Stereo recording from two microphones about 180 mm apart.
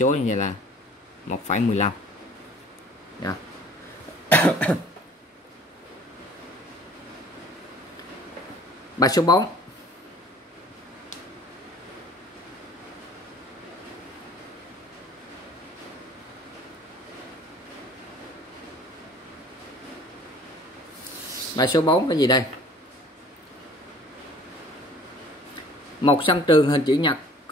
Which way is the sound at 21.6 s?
20° left (ahead or behind).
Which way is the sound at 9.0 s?
20° left (ahead or behind).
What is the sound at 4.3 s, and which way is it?
Cough, 5° left (ahead or behind).